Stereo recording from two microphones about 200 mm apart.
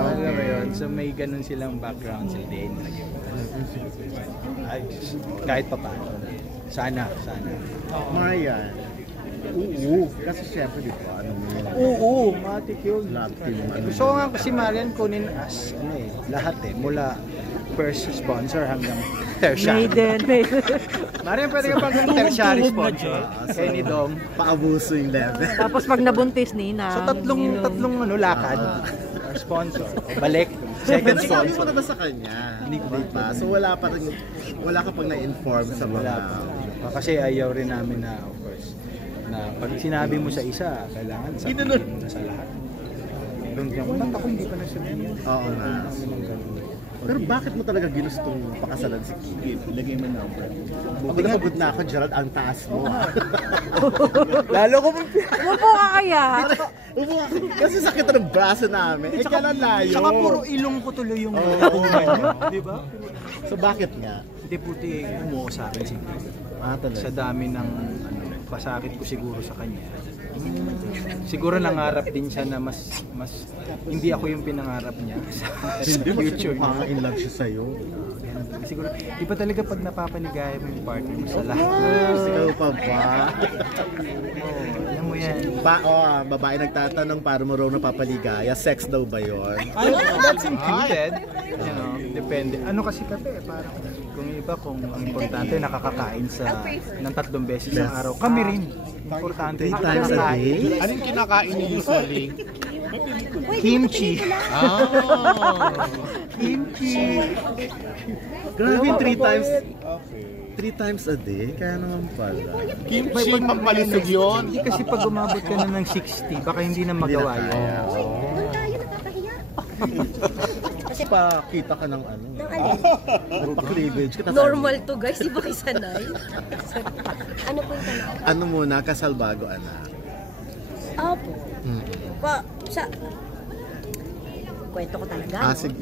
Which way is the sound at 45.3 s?
60° right (ahead or behind).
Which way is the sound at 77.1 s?
60° right (ahead or behind).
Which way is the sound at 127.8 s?
55° right (ahead or behind).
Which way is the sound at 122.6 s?
35° right (ahead or behind).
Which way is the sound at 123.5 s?
65° right (ahead or behind).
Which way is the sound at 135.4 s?
50° right (ahead or behind).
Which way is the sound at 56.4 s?
60° right (ahead or behind).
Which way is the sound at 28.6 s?
60° right (ahead or behind).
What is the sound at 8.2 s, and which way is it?
Speech, 65° right (ahead or behind).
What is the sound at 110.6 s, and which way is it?
Speech, 60° right (ahead or behind).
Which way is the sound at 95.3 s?
10° right (ahead or behind).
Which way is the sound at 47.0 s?
60° right (ahead or behind).